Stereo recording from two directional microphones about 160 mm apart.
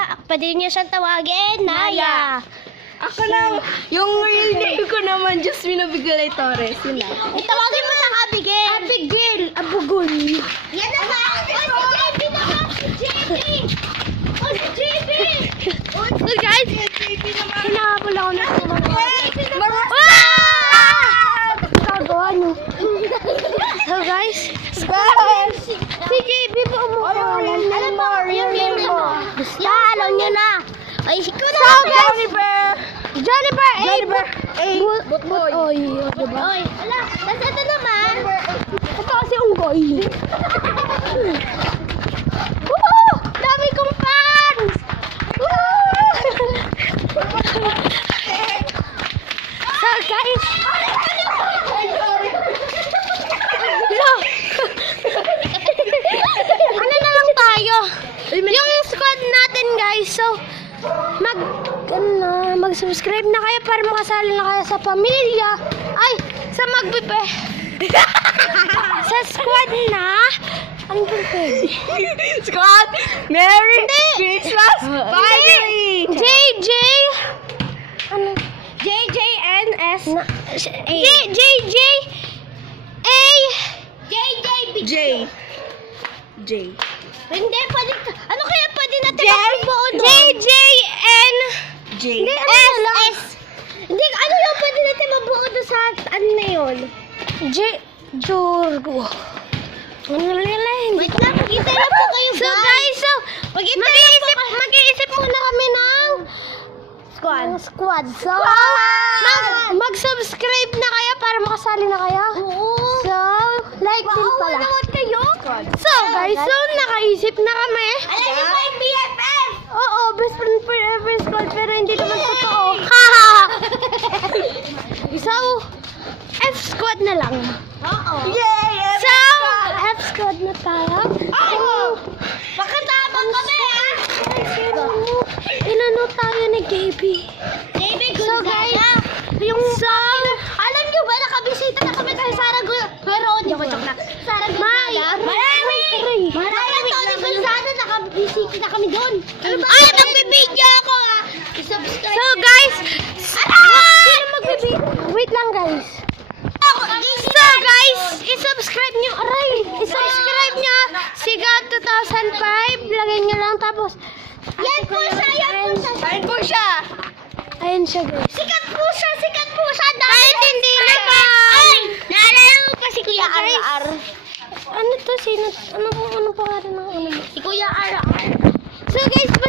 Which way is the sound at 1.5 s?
35° right (ahead or behind).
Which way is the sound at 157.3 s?
Centre (ahead or behind).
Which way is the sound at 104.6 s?
10° left (ahead or behind).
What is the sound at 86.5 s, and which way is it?
Speech, 90° left.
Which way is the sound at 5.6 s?
30° right (ahead or behind).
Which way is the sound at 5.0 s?
15° right (ahead or behind).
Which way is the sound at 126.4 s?
Centre (ahead or behind).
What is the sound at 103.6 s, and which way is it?
A woman's voice, 35° left (ahead or behind).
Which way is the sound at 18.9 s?
20° left (ahead or behind).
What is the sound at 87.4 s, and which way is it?
A child's voice, 55° right (ahead or behind).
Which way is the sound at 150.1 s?
55° left (ahead or behind).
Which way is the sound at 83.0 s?
5° right (ahead or behind).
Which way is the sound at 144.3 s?
10° left (ahead or behind).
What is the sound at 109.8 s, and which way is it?
Speech, centre (ahead or behind).